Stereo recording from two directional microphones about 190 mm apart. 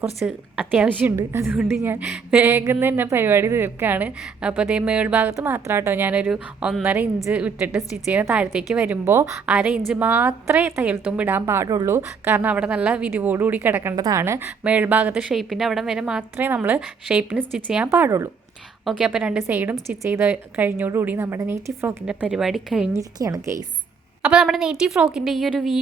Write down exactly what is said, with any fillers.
കുറച്ച് അത്യാവശ്യമുണ്ട്. അതുകൊണ്ട് ഞാൻ വേഗം തന്നെ പരിപാടി തീർക്കുകയാണ്. അപ്പോൾ അതേ മേൾഭാഗത്ത് മാത്രം കേട്ടോ ഞാനൊരു ഒന്നര ഇഞ്ച് വിട്ടിട്ട് സ്റ്റിച്ച് ചെയ്യുന്ന, താഴത്തേക്ക് വരുമ്പോൾ അര ഇഞ്ച് മാത്രമേ തയ്യൽ തുമ്പ് ഇടാൻ പാടുള്ളൂ. കാരണം അവിടെ നല്ല വിരിവോടുകൂടി കിടക്കേണ്ടതാണ്. മേൾഭാഗത്ത് ഷേപ്പിൻ്റെ അവിടെ വരെ മാത്രമേ നമ്മൾ ഷേപ്പിന് സ്റ്റിച്ച് ചെയ്യാൻ പാടുള്ളൂ. ഓക്കെ, അപ്പോൾ രണ്ട് സൈഡും സ്റ്റിച്ച് ചെയ്ത് കഴിഞ്ഞോടുകൂടി നമ്മുടെ നെറ്റി ഫ്രോക്കിൻ്റെ പരിപാടി കഴിഞ്ഞിരിക്കുകയാണ് ഗൈസ്. അപ്പോൾ നമ്മുടെ നെറ്റി ഫ്രോക്കിൻ്റെ ഈ ഒരു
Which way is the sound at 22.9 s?
15° right (ahead or behind).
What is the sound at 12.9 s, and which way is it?
A woman's voice, 10° right (ahead or behind).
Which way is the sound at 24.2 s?
5° right (ahead or behind).